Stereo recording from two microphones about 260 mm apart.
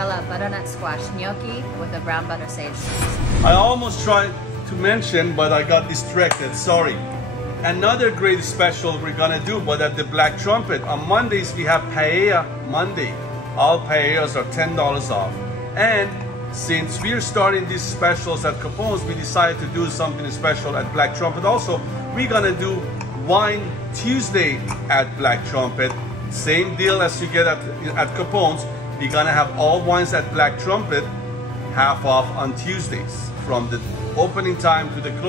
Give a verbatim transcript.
I love butternut squash gnocchi with a brown butter sage sauce. I almost tried to mention, but I got distracted, sorry. Another great special we're gonna do, but at the Black Trumpet, on Mondays we have Paella Monday. All paellas are ten dollars off. And since we're starting these specials at Capone's, we decided to do something special at Black Trumpet also. We're gonna do Wine Tuesday at Black Trumpet. Same deal as you get at, at Capone's. We're gonna have all wines at Black Trumpet half off on Tuesdays from the opening time to the closing.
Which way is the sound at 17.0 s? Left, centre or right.
Centre.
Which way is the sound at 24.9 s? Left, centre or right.
Centre.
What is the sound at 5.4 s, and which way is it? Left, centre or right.
Speech, left.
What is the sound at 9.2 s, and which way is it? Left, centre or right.
A man's voice, centre.